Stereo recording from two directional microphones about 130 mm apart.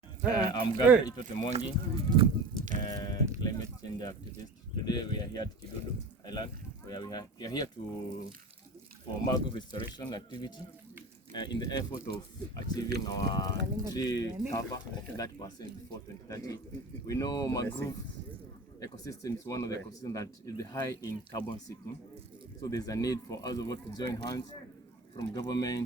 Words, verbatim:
Uh, I'm Gabriel Itote Mwangi, uh, climate change activist. Today we are here at Kidudu Island, where we are, we are here to for mangrove restoration activity uh, in the effort of achieving our tree cover of thirty percent before twenty thirty. We know mangrove ecosystem is one of the ecosystems that is high in carbon sinking, so there's a need for us all to join hands from government,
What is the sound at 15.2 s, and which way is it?
Speech, 30° left (ahead or behind).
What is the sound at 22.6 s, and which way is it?
Speech, 25° left (ahead or behind).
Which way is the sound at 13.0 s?
30° left (ahead or behind).